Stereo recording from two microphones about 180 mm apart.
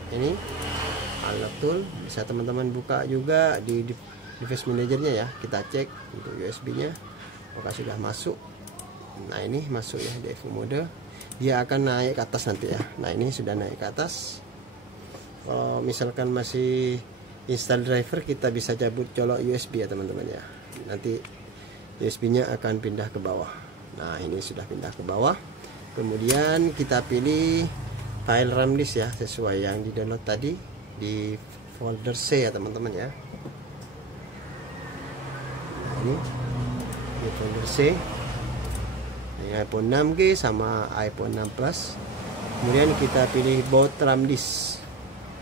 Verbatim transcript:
Ini Al-Naktul, bisa teman-teman buka juga di, di device manajernya ya. Kita cek untuk U S B-nya, apakah sudah masuk. Nah ini masuk ya D F U mode. Dia akan naik ke atas nanti ya. Nah ini sudah naik ke atas. Kalau misalkan masih install driver, kita bisa cabut colok U S B ya teman-teman ya. Nanti U S B-nya akan pindah ke bawah. Nah ini sudah pindah ke bawah. Kemudian kita pilih file RAM disk ya, sesuai yang di download tadi di folder C ya teman-teman ya. Nah ini di folder C. Ini iPhone enam G sama iPhone enam Plus. Kemudian kita pilih baud RAM disk.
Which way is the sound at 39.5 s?
70° right (ahead or behind).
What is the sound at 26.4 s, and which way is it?
Speech, 70° right (ahead or behind).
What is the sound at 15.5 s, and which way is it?
Speech, 70° right (ahead or behind).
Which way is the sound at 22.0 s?
70° right (ahead or behind).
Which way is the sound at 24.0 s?
70° right (ahead or behind).